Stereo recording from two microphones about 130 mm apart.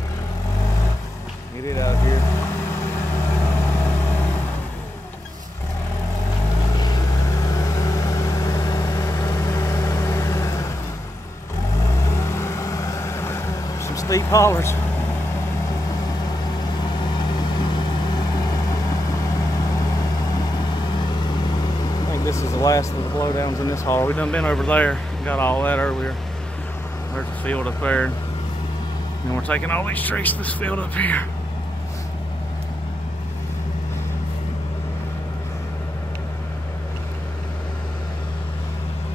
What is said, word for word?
Get it out here. Some steep hollers. This is the last of the blowdowns in this hauler. We done been over there, got all that earlier. There's a field up there. And we're taking all these trees to this field up here.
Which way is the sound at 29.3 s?
10° left (ahead or behind).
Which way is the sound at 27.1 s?
10° left (ahead or behind).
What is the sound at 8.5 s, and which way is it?
Vehicle, 30° left (ahead or behind).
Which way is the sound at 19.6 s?
25° left (ahead or behind).